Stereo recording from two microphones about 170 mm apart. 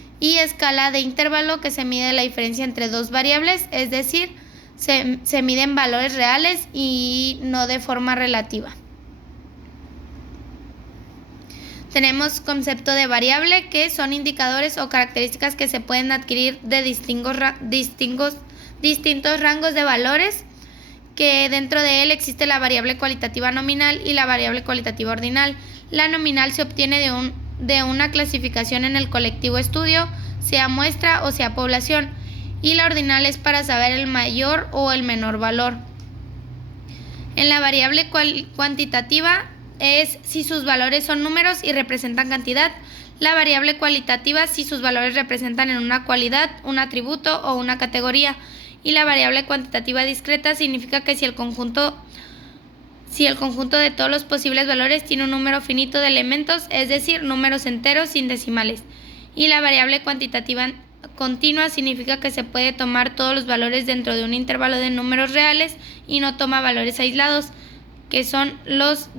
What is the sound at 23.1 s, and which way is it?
A woman's voice, 25° left (ahead or behind).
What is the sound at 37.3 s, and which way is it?
A woman's voice, 30° left (ahead or behind).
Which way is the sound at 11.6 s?
25° left (ahead or behind).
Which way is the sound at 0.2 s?
25° left (ahead or behind).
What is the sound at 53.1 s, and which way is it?
A woman's voice, 35° left (ahead or behind).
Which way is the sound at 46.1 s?
30° left (ahead or behind).